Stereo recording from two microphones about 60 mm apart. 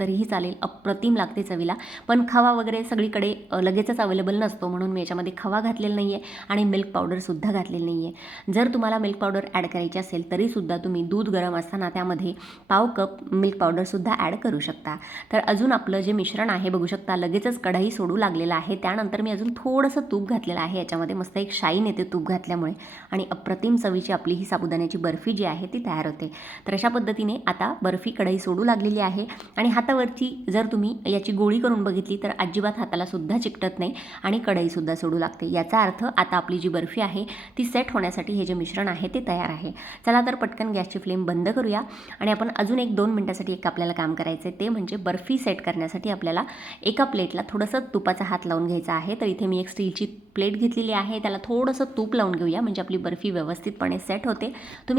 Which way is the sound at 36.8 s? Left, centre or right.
Right.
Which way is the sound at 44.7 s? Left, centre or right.
Right.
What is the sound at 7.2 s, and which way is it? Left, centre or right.
A woman's voice, right.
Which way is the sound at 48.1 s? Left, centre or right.
Right.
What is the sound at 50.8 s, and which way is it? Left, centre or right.
A woman's voice, right.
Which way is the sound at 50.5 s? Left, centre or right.
Right.